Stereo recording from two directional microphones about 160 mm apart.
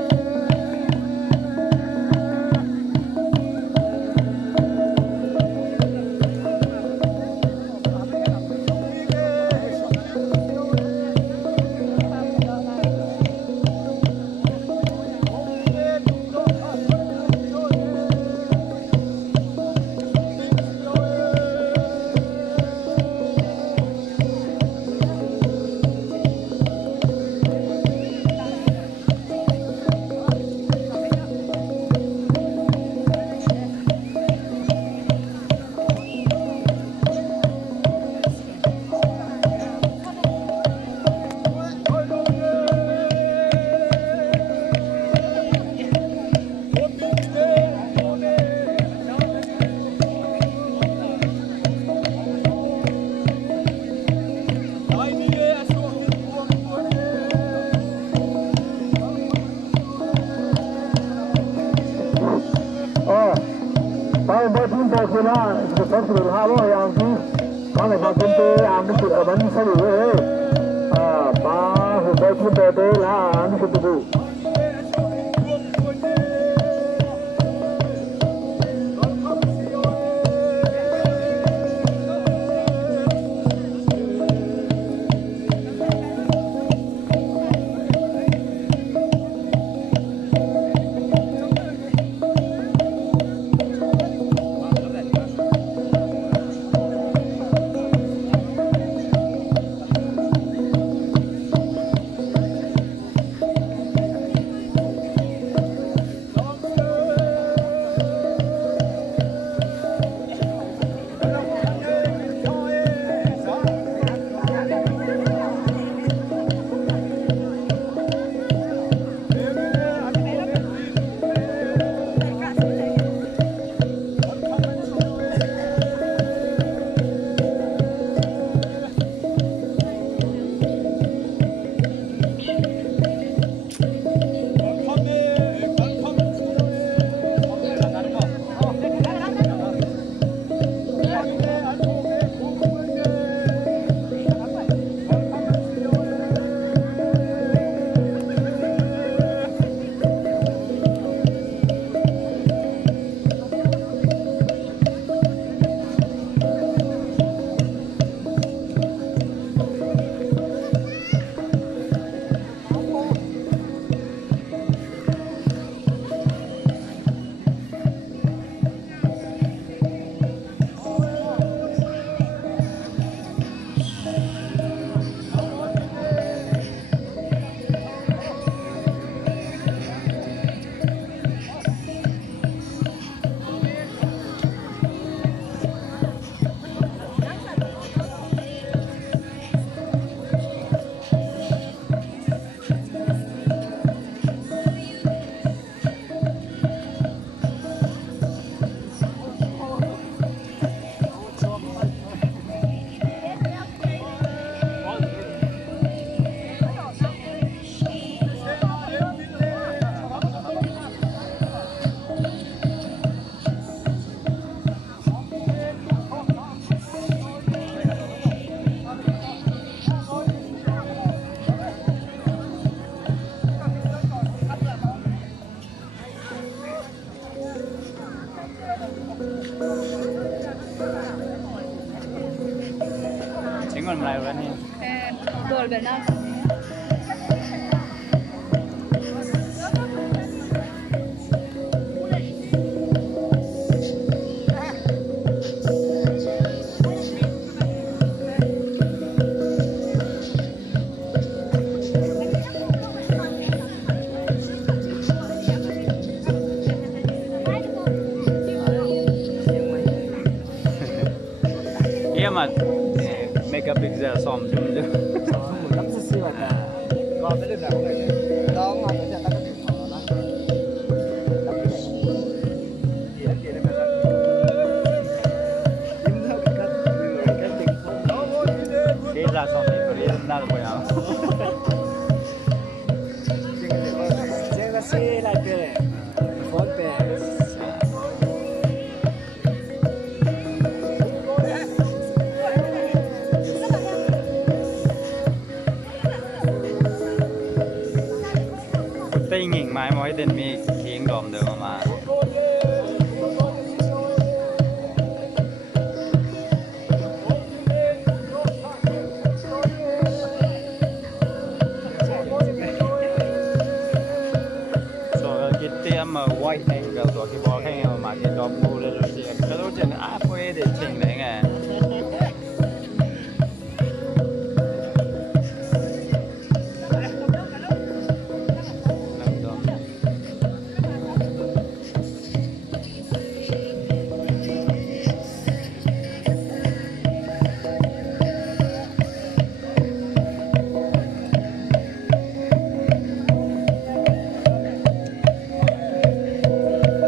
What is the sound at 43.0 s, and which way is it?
Music, 80° right.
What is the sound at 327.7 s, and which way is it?
Music, 25° right (ahead or behind).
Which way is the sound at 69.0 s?
10° right (ahead or behind).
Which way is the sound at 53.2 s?
60° right (ahead or behind).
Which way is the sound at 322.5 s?
10° right (ahead or behind).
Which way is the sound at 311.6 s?
10° right (ahead or behind).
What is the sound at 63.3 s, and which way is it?
Music, 25° right (ahead or behind).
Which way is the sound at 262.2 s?
5° left (ahead or behind).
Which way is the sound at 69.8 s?
15° right (ahead or behind).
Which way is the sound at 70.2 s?
25° right (ahead or behind).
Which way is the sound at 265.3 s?
20° right (ahead or behind).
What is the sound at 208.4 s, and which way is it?
Music, 20° right (ahead or behind).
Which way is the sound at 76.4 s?
25° right (ahead or behind).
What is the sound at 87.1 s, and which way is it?
Music, 50° right (ahead or behind).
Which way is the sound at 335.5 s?
50° right (ahead or behind).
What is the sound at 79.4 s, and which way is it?
Music, 30° right (ahead or behind).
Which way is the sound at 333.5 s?
40° right (ahead or behind).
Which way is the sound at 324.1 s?
10° right (ahead or behind).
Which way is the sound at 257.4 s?
25° right (ahead or behind).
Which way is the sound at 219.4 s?
25° right (ahead or behind).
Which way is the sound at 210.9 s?
20° right (ahead or behind).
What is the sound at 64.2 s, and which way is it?
Music, 5° right (ahead or behind).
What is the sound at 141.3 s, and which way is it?
Music, 30° right (ahead or behind).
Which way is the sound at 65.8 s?
15° right (ahead or behind).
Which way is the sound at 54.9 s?
40° right (ahead or behind).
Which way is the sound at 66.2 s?
15° right (ahead or behind).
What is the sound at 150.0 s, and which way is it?
Music, 40° right (ahead or behind).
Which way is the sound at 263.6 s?
10° right (ahead or behind).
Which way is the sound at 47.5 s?
75° right (ahead or behind).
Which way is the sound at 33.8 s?
40° right (ahead or behind).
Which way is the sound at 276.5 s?
10° right (ahead or behind).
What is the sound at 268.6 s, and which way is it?
Music, 5° right (ahead or behind).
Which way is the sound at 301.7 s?
25° right (ahead or behind).